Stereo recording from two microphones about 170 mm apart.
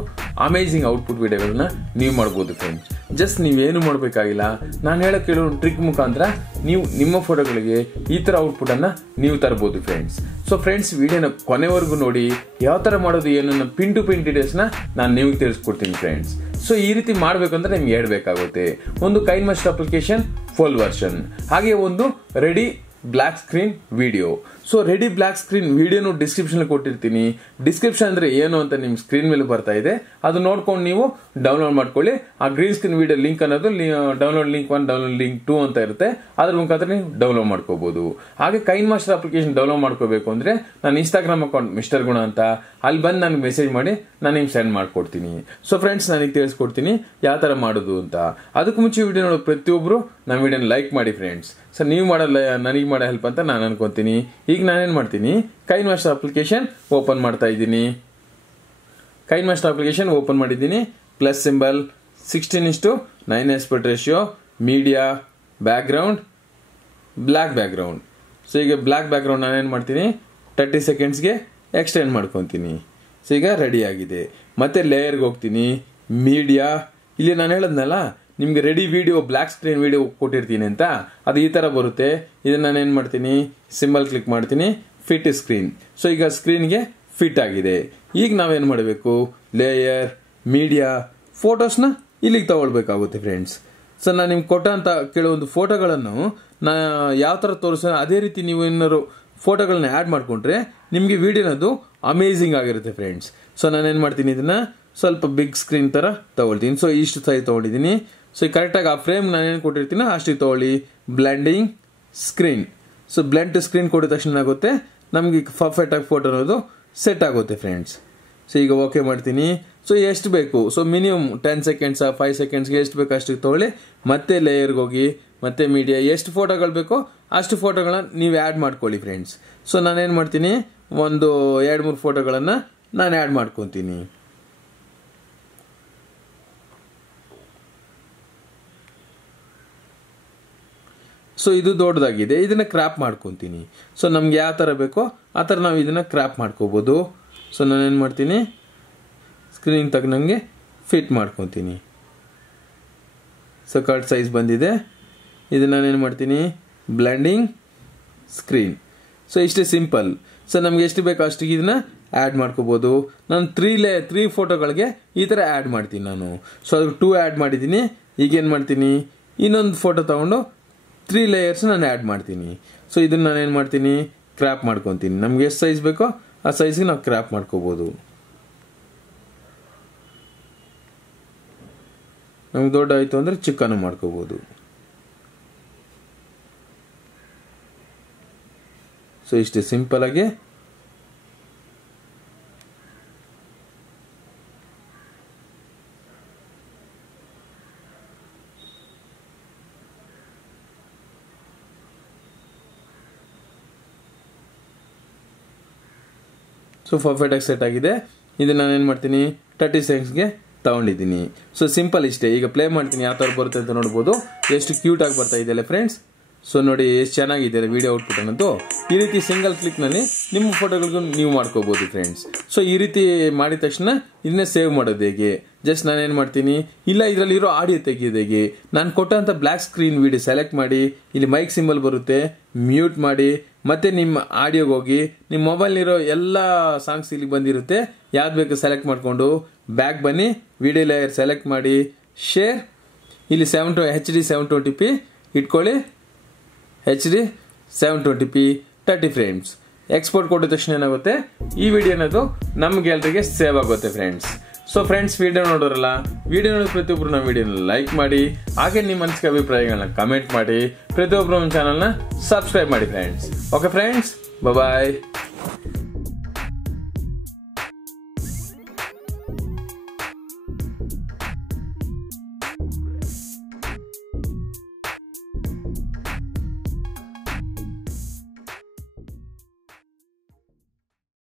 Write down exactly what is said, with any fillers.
Amazing output ವಿಡಿಯೋಗಳನ್ನ ನೀವು ಮಾಡ್ಬೋದು ಫ್ರೆಂಡ್ಸ್. ಜಸ್ಟ್ ನೀವೇನು ಮಾಡಬೇಕಾಗಿಲ್ಲ, ನಾನು ಹೇಳೋ ಕೆಲವು ಟ್ರಿಕ್ ಮುಖಾಂತರ ನೀವು ನಿಮ್ಮ ಫೋಟೋಗಳಿಗೆ ಈ ಥರ ಔಟ್ಪುಟನ್ನು ನೀವು ತರ್ಬೋದು ಫ್ರೆಂಡ್ಸ್. ಸೊ ಫ್ರೆಂಡ್ಸ್, ವಿಡಿಯೋನ ಕೊನೆವರೆಗೂ ನೋಡಿ, ಯಾವ ಥರ ಮಾಡೋದು ಏನನ್ನ ಪಿನ್ ಟು ಪಿನ್ ಡೀಟೇಲ್ಸ್ನ ನಾನು ನಿಮಗೆ ತಿಳಿಸ್ಕೊಡ್ತೀನಿ ಫ್ರೆಂಡ್ಸ್. ಸೊ ಈ ರೀತಿ ಮಾಡಬೇಕಂದ್ರೆ ನಿಮ್ಗೆ ಹೇಳ್ಬೇಕಾಗುತ್ತೆ ಒಂದು ಕೈನ್ಮಾಸ್ಟರ್ ಅಪ್ಲಿಕೇಶನ್ ಫುಲ್ ವರ್ಷನ್, ಹಾಗೆ ಒಂದು ready block screen video. So ready block screen ವಿಡಿಯೋನು description ಕೊಟ್ಟಿರ್ತೀನಿ. ಡಿಸ್ಕ್ರಿಪ್ಷನ್ ಅಂದ್ರೆ ಏನು ಅಂತ ನಿಮ್ ಸ್ಕ್ರೀನ್ ಮೇಲೆ ಬರ್ತಾ ಇದೆ, ಅದು ನೋಡ್ಕೊಂಡು ನೀವು ಡೌನ್ಲೋಡ್ ಮಾಡ್ಕೊಳ್ಳಿ. ಆ ಗ್ರೀನ್ ಸ್ಕ್ರೀನ್ ವಿಡಿಯೋ ಲಿಂಕ್ ಅನ್ನೋದು download link one, download link two ಅಂತ ಇರುತ್ತೆ, ಅದ್ರ ಮುಖಾಂತರ ನೀವು ಡೌನ್ಲೋಡ್ ಮಾಡ್ಕೋಬಹುದು. ಹಾಗೆ ಕೈನ್ಮಾಸ್ಟರ್ ಅಪ್ಲಿಕೇಶನ್ ಡೌನ್ಲೋಡ್ ಮಾಡ್ಕೋಬೇಕು ಅಂದ್ರೆ ನಾನು ಇನ್ಸ್ಟಾಗ್ರಾಮ್ ಅಕೌಂಟ್ ಮಿಸ್ಟರ್ ಗುಣ ಅಂತ, ಅಲ್ಲಿ ಬಂದು ನನಗೆ ಮೆಸೇಜ್ ಮಾಡಿ ನಾನು ನಿಮ್ಗೆ ಸೆಂಡ್ ಮಾಡ್ಕೊಡ್ತೀನಿ. ಸೊ ಫ್ರೆಂಡ್ಸ್, ನನಗೆ ತಿಳಿಸ್ಕೊಡ್ತೀನಿ ಯಾವ ತರ ಮಾಡೋದು ಅಂತ. ಅದಕ್ಕೂ ಮುಂಚೆ ವಿಡಿಯೋ ನೋಡೋ ಪ್ರತಿಯೊಬ್ರು ನಮ್ಮ ವಿಡಿಯೋನ ಲೈಕ್ ಮಾಡಿ ಫ್ರೆಂಡ್ಸ್. ಸರ್ ನೀವು ಮಾಡಲ್ಲ, ನನಗೆ ಮಾಡೋ ಹೆಲ್ಪ್ ಅಂತ ನಾನು ಅನ್ಕೊಂತೀನಿ. ಈಗ ನಾನೇನ್ ಮಾಡ್ತೀನಿ, ಕೈನ್ಮಾಸ್ಟರ್ ಅಪ್ಲಿಕೇಶನ್ ಓಪನ್ ಮಾಡ್ತಾ ಇದ್ದೀನಿ. ಕೈನ್ಮಾಸ್ಟರ್ ಅಪ್ಲಿಕೇಶನ್ ಓಪನ್ ಮಾಡಿದ್ದೀನಿ. Plus symbol, sixteen is to nine aspect ratio, media, back ground, block back ground. So ಈಗ ಬ್ಲಾಕ್ ಬ್ಯಾಕ್ ಗ್ರೌಂಡ್ ನಾನೇನ್ ಮಾಡ್ತೀನಿ, ತರ್ಟಿ ಸೆಕೆಂಡ್ಸ್ಗೆ ಎಕ್ಸ್ಟೆಂಡ್ ಮಾಡ್ಕೊತೀನಿ. ಸೊ ಈಗ ರೆಡಿ ಆಗಿದೆ. ಮತ್ತೆ ಲೇಯರ್ಗೆ ಹೋಗ್ತೀನಿ, ಮೀಡಿಯಾ. ಇಲ್ಲಿ ನಾನು ಹೇಳದ್ನಲ್ಲ ನಿಮ್ಗೆ ready video block screen video ಕೊಟ್ಟಿರ್ತೀನಿ ಅಂತ, ಅದು ಈ ತರ ಬರುತ್ತೆ. ಇದನ್ನ ನಾನು ಏನ್ ಮಾಡ್ತೀನಿ, ಸಿಂಬಲ್ ಕ್ಲಿಕ್ ಮಾಡ್ತೀನಿ, ಫಿಟ್ ಸ್ಕ್ರೀನ್. ಸೊ ಈಗ ಸ್ಕ್ರೀನ್ಗೆ ಫಿಟ್ ಆಗಿದೆ. ಈಗ ನಾವೇನ್ ಮಾಡಬೇಕು, ಲೇಯರ್, ಮೀಡಿಯಾ, ಫೋಟೋಸ್ನ ಇಲ್ಲಿಗೆ ತಗೊಳ್ಬೇಕಾಗುತ್ತೆ ಫ್ರೆಂಡ್ಸ್. ಸೊ ನಾನು ನಿಮ್ಗೆ ಕೊಟ್ಟಂತ ಕೆಲವೊಂದು ಫೋಟೋಗಳನ್ನು ನಾ ಯಾವ ತರ ತೋರಿಸೋ ಅದೇ ರೀತಿ ನೀವು ಏನಾದ್ರು ಫೋಟೋಗಳನ್ನ ಆ್ಯಡ್ ಮಾಡ್ಕೊಂಡ್ರೆ ನಿಮಗೆ ವಿಡಿಯೋನದು ಅಮೇಝಿಂಗ್ ಆಗಿರುತ್ತೆ ಫ್ರೆಂಡ್ಸ್. ಸೊ ನಾನೇನ್ ಮಾಡ್ತೀನಿ, ಇದನ್ನ ಸ್ವಲ್ಪ ಬಿಗ್ ಸ್ಕ್ರೀನ್ ತರ ತಗೊಳ್ತೀನಿ. ಸೊ ಇಷ್ಟು ಸೈಜ್ ತಗೊಂಡಿದ್ದೀನಿ. ಸೊ ಕರೆಕ್ಟಾಗಿ ಆ ಫ್ರೇಮ್ ನಾನೇನು ಕೊಟ್ಟಿರ್ತೀನೋ ಅಷ್ಟು ತಗೊಳ್ಳಿ. Blending screen. So blend screen ಕೊಡಿದ ತಕ್ಷಣ ಆಗುತ್ತೆ ನಮ್ಗೆ ಪರ್ಫೆಕ್ಟ್ ಆಗಿ ಫೋಟೋ ಅನ್ನೋದು ಸೆಟ್ ಆಗುತ್ತೆ ಫ್ರೆಂಡ್ಸ್. ಸೊ ಈಗ ಓಕೆ ಮಾಡ್ತೀನಿ. ಸೊ ಎಷ್ಟು ಬೇಕು, so minimum ten seconds five ಸೆಕೆಂಡ್ಸ್ಗೆ ಎಷ್ಟು ಬೇಕು ಅಷ್ಟು ತಗೊಳ್ಳಿ. ಮತ್ತೆ ಲೇಯರ್ಗೆ ಹೋಗಿ, ಮತ್ತೆ ಮೀಡಿಯಾ, ಎಷ್ಟು ಫೋಟೋಗಳು ಬೇಕೋ ಅಷ್ಟು ಫೋಟೋಗಳನ್ನ ನೀವು ಆ್ಯಡ್ ಮಾಡ್ಕೊಳ್ಳಿ ಫ್ರೆಂಡ್ಸ್. ಸೊ ನಾನೇನು ಮಾಡ್ತೀನಿ, ಒಂದು ಎರಡು ಮೂರು ಫೋಟೋಗಳನ್ನು ನಾನು ಆ್ಯಡ್ ಮಾಡ್ಕೊತೀನಿ. ಸೊ ಇದು ದೊಡ್ಡದಾಗಿದೆ, ಇದನ್ನ ಕ್ರಾಪ್ ಮಾಡ್ಕೊತೀನಿ. ಸೊ ನಮ್ಗೆ ಯಾವ ಥರ ಬೇಕೋ ಆ ಥರ ನಾವು ಇದನ್ನ ಕ್ರಾಪ್ ಮಾಡ್ಕೋಬಹುದು. ಸೊ ನಾನೇನು ಮಾಡ್ತೀನಿ, ಸ್ಕ್ರೀನ್ ತಕ್ಕನಂಗೆ ಫಿಟ್ ಮಾಡ್ಕೊತೀನಿ. ಸೊ ಕಟ್ ಸೈಜ್ ಬಂದಿದೆ. ಇದನ್ನ ನಾನೇನು ಮಾಡ್ತೀನಿ, ಬ್ಲೆಂಡಿಂಗ್ ಸ್ಕ್ರೀನ್. ಸೊ ಇಷ್ಟೇ ಸಿಂಪಲ್. ಸೊ ನಮ್ಗೆ ಎಷ್ಟು ಬೇಕೋ ಅಷ್ಟಿಗೆ ಇದನ್ನ ಆ್ಯಡ್ ಮಾಡ್ಕೋಬಹುದು. ನಾನು ತ್ರೀ ಲೇ ತ್ರೀ ಫೋಟೋಗಳಿಗೆ ಈ ಥರ ಆ್ಯಡ್ ಮಾಡ್ತೀನಿ ನಾನು. ಸೊ ಅದಕ್ಕೆ ಟೂ ಆ್ಯಡ್ ಮಾಡಿದ್ದೀನಿ. ಈಗೇನು ಮಾಡ್ತೀನಿ, ಇನ್ನೊಂದು ಫೋಟೋ ತಗೊಂಡು ತ್ರೀ ಲೇಯರ್ಸ್ ನಾನು ಆ್ಯಡ್ ಮಾಡ್ತೀನಿ. ಸೊ ಇದನ್ನ ನಾನೇನು ಮಾಡ್ತೀನಿ, ಕ್ರಾಪ್ ಮಾಡ್ಕೊತೀನಿ. ನಮ್ಗೆ ಎಷ್ಟು ಸೈಜ್ ಬೇಕೋ ಆ ಸೈಜ್ಗೆ ನಾವು ಕ್ರಾಪ್ ಮಾಡ್ಕೋಬಹುದು. ನಮ್ಗೆ ದೊಡ್ಡ ಆಯಿತು ಅಂದರೆ ಚಿಕ್ಕನ್ನು ಮಾಡ್ಕೋಬಹುದು. ಸೊ ಇಷ್ಟೇ ಸಿಂಪಲ್ ಆಗಿ ಸೊ ಪರ್ಫೆಕ್ಟ್ ಆಗಿ ಸೆಟ್ ಆಗಿದೆ. ಇದನ್ನ ನಾನೇನು ಮಾಡ್ತೀನಿ, ತರ್ಟಿ ಸೆಕೆಂಡ್ಸ್ಗೆ ತಗೊಂಡಿದ್ದೀನಿ. ಸೊ ಸಿಂಪಲ್ ಇಷ್ಟೇ. ಈಗ ಪ್ಲೇ ಮಾಡ್ತೀನಿ, ಯಾವ ಥರ ಬರುತ್ತೆ ಅಂತ ನೋಡ್ಬೋದು. ಎಷ್ಟು ಕ್ಯೂಟ್ ಆಗಿ ಬರ್ತಾ ಇದೆಯಲ್ಲ ಫ್ರೆಂಡ್ಸ್. ಸೊ ನೋಡಿ ಎಷ್ಟು ಚೆನ್ನಾಗಿದೆ ವಿಡಿಯೋ ಔಟ್ಪುಟ್ ಅನ್ನೋದು. ಈ ರೀತಿ ಸಿಂಗಲ್ ಕ್ಲಿಕ್ನಲ್ಲಿ ನಿಮ್ಮ ಫೋಟೋಗಳಿಗೂ ನೀವು ಮಾಡ್ಕೋಬಹುದು ಫ್ರೆಂಡ್ಸ್. ಸೊ ಈ ರೀತಿ ಮಾಡಿದ ತಕ್ಷಣ ಇದನ್ನೇ ಸೇವ್ ಮಾಡೋದು ಹೇಗೆ, ಜಸ್ಟ್ ನಾನೇನು ಮಾಡ್ತೀನಿ, ಇಲ್ಲ ಇದರಲ್ಲಿ ಇರೋ ಆಡಿಯೋ ತೆಗೆಯೋದು ಹೇಗೆ, ನಾನು ಕೊಟ್ಟಂತ ಬ್ಲಾಕ್ ಸ್ಕ್ರೀನ್ ವಿಡಿಯೋ ಸೆಲೆಕ್ಟ್ ಮಾಡಿ, ಇಲ್ಲಿ ಮೈಕ್ ಸಿಂಬಲ್ ಬರುತ್ತೆ, ಮ್ಯೂಟ್ ಮಾಡಿ, ಮತ್ತೆ ನಿಮ್ಮ ಆಡಿಯೋಗೆ ಹೋಗಿ ನಿಮ್ಮ ಮೊಬೈಲ್ನಿರೋ ಎಲ್ಲ ಸಾಂಗ್ಸ್ ಇಲ್ಲಿ ಬಂದಿರುತ್ತೆ, ಯಾವ್ದು ಬೇಕು ಸೆಲೆಕ್ಟ್ ಮಾಡಿಕೊಂಡು ಬ್ಯಾಕ್ ಬನ್ನಿ, ವಿಡಿಯೋ ಲೇಯರ್ ಸೆಲೆಕ್ಟ್ ಮಾಡಿ, ಶೇರ್, ಇಲ್ಲಿ seven to H D seven twenty P ಇಟ್ಕೊಳ್ಳಿ, H D seven twenty P thirty frames. Export ಕೊಟ್ಟ ತಕ್ಷಣ ಏನಾಗುತ್ತೆ, ಈ ವಿಡಿಯೋ ಅನ್ನೋದು ನಮ್ಮ ಗ್ಯಾಲರಿಗೆ ಸೇವ್ ಆಗುತ್ತೆ friends. So friends, video ನೋಡೋರಲ್ಲ, video ನೋಡಿ ಪ್ರತಿಯೊಬ್ಬರು ನಮ್ಮ ವಿಡಿಯೋನ ಲೈಕ್ ಮಾಡಿ, ಹಾಗೆ ನಿಮ್ಮ ಅನಿಸಿಕೆ ಅಭಿಪ್ರಾಯಗಳನ್ನ ಕಮೆಂಟ್ ಮಾಡಿ, ಪ್ರತಿಯೊಬ್ಬರು ನಮ್ಮ ಚಾನಲ್ನ ಸಬ್ಸ್ಕ್ರೈಬ್ ಮಾಡಿ ಫ್ರೆಂಡ್ಸ್. ಓಕೆ ಫ್ರೆಂಡ್ಸ್, ಬಾಯ್.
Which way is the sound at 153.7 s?
25° left (ahead or behind).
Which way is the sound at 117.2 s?
25° left (ahead or behind).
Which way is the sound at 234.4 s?
30° left (ahead or behind).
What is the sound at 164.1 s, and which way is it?
Speech, 30° left (ahead or behind).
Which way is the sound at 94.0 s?
25° left (ahead or behind).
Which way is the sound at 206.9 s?
25° left (ahead or behind).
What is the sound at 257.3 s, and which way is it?
Speech, 20° right (ahead or behind).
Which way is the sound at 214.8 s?
25° left (ahead or behind).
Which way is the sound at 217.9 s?
10° right (ahead or behind).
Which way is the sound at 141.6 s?
25° left (ahead or behind).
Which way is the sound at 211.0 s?
25° left (ahead or behind).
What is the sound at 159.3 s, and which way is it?
Speech, 25° left (ahead or behind).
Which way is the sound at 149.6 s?
25° left (ahead or behind).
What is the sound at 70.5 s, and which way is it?
Speech, 15° left (ahead or behind).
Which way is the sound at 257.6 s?
Centre (ahead or behind).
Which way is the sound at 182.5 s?
25° left (ahead or behind).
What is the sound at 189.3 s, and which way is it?
Speech, 25° left (ahead or behind).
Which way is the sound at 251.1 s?
Centre (ahead or behind).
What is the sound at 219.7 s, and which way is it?
Speech, 25° left (ahead or behind).